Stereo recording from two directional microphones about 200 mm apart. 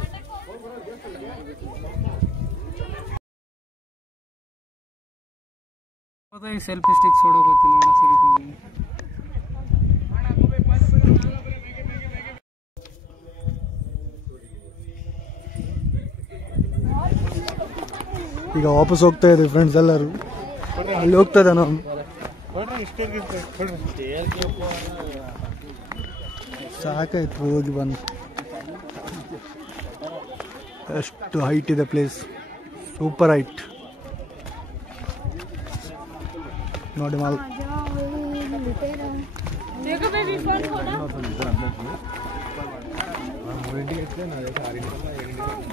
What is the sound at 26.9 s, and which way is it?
Speech, 25° left (ahead or behind).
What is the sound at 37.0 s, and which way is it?
Speech, 10° left (ahead or behind).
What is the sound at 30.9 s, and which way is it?
Speech, 5° left (ahead or behind).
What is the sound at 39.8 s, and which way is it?
Speech, 45° right (ahead or behind).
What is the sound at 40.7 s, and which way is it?
Speech, 25° right (ahead or behind).